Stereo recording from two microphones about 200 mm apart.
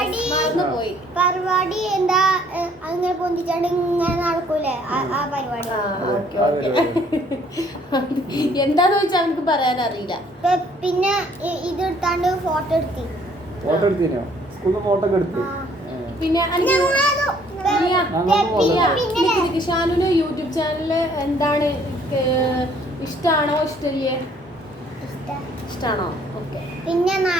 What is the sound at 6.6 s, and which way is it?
A woman's voice, 20° left (ahead or behind).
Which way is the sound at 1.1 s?
5° right (ahead or behind).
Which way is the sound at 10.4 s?
5° right (ahead or behind).